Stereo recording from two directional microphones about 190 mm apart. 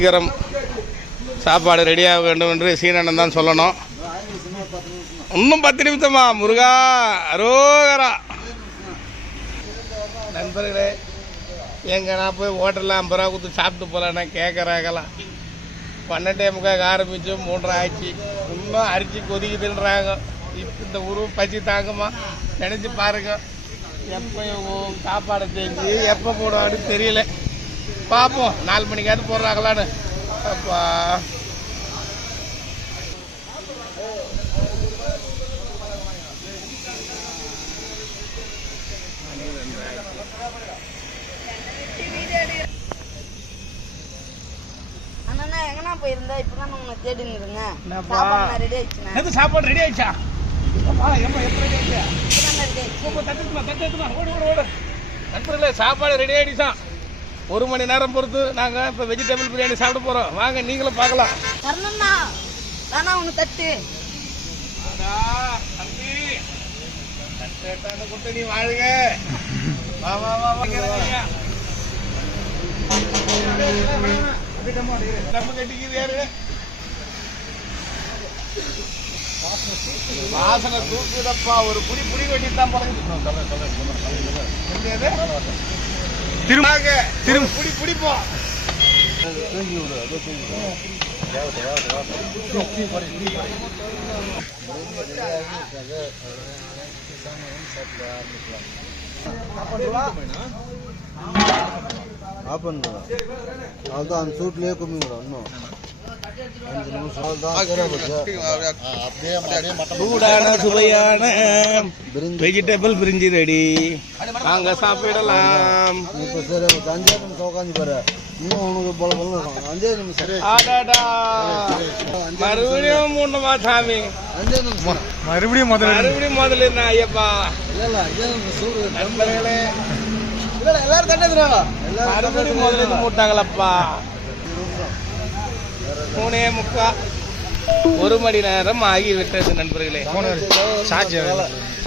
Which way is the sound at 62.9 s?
10° right (ahead or behind).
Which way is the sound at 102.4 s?
10° left (ahead or behind).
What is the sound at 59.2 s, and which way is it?
Speech, 40° right (ahead or behind).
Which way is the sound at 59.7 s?
Centre (ahead or behind).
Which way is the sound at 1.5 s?
Centre (ahead or behind).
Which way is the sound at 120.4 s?
5° right (ahead or behind).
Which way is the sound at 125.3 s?
15° left (ahead or behind).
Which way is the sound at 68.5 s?
Centre (ahead or behind).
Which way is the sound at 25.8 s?
15° right (ahead or behind).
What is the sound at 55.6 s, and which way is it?
A man's voice, 5° right (ahead or behind).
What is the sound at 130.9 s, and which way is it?
Speech, 50° right (ahead or behind).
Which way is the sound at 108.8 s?
50° right (ahead or behind).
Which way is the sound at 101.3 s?
5° right (ahead or behind).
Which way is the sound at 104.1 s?
20° left (ahead or behind).